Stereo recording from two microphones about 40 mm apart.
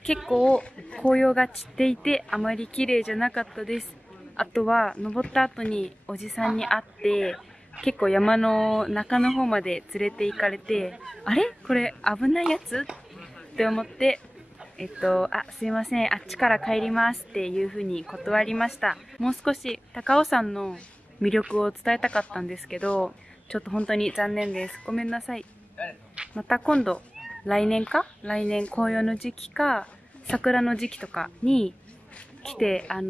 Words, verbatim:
結構紅葉が散っていてあまり綺麗じゃなかったです。あとは登った後におじさんに会って結構山の中の方まで連れて行かれて、あれこれ危ないやつって思って、えっと、あ、すいません、あっちから帰りますっていう風に断りました。もう少し高尾山の魅力を伝えたかったんですけど、ちょっと本当に残念です。ごめんなさい。また今度、来年か来年紅葉の時期か桜の時期とかに来て、あの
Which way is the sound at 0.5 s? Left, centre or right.
Left.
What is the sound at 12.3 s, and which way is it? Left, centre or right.
Speech, centre.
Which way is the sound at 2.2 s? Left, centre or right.
Centre.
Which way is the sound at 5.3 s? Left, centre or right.
Centre.